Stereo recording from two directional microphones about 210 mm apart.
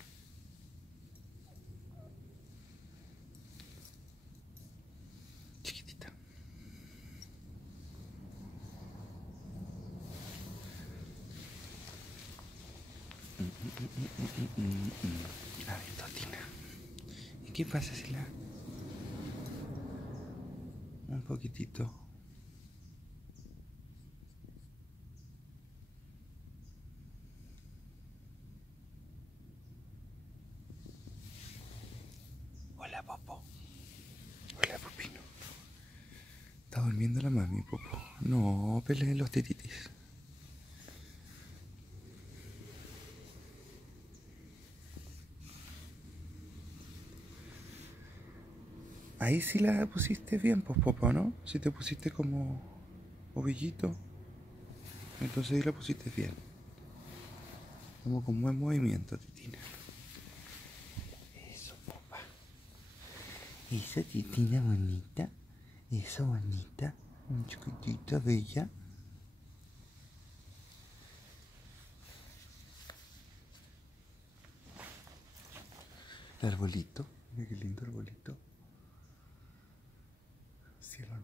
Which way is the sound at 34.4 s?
5° right (ahead or behind).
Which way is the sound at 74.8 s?
5° right (ahead or behind).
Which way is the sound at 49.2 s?
10° right (ahead or behind).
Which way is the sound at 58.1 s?
10° left (ahead or behind).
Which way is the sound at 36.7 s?
Centre (ahead or behind).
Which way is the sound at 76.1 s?
20° left (ahead or behind).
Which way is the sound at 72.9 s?
20° left (ahead or behind).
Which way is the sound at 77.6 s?
10° left (ahead or behind).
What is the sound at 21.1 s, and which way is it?
Speech, 5° left (ahead or behind).